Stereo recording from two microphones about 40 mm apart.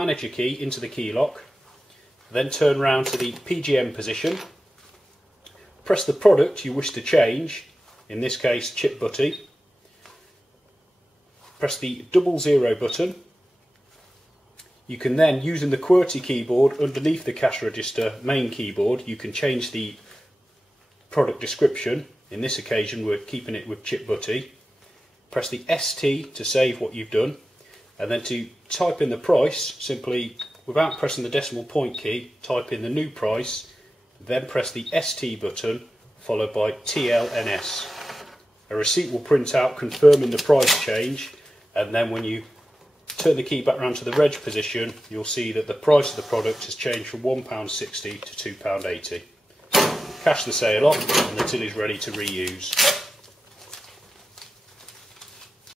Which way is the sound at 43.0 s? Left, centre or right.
Centre.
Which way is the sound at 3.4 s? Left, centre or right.
Centre.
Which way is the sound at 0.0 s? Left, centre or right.
Centre.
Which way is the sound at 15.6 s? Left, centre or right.
Centre.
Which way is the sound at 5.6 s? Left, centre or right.
Centre.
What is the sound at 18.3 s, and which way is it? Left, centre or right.
Speech, centre.